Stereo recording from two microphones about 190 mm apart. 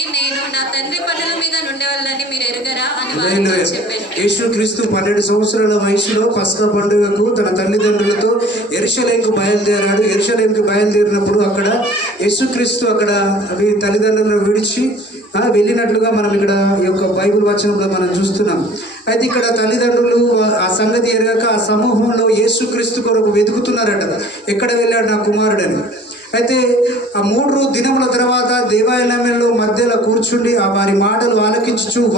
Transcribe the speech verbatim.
నేను నా తండ్రి పనుల మీద నుండేవాళ్ళని మీరు ఎరుగరా అని వారితో చెప్పాను. యేసుక్రీస్తు పన్నెండు సంవత్సరాల వయసులో పస్కా పండుగకు తన తల్లిదండ్రులతో యెరూషలేముకు బయలుదేరాడు. యెరూషలేముకు బయలుదేరినప్పుడు అక్కడ యేసుక్రీస్తు అక్కడ తల్లిదండ్రులను విడిచి వెళ్ళినట్లుగా మనం ఇక్కడ ఈ యొక్క బైబిల్ వచనంలో మనం చూస్తున్నాం. అయితే ఇక్కడ తల్లిదండ్రులు ఆ సంగతి ఎరగక ఆ సమూహంలో యేసుక్రీస్తు కొరకు వెతుకుతున్నారట, ఎక్కడ వెళ్ళాడు నా కుమారుడని. అయితే ఆ మూడు దినముల తర్వాత దేవాలయంలో మధ్యలో కూర్చుండి ఆ వారి మాటలు ఆలకించుచు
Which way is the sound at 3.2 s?
65° left (ahead or behind).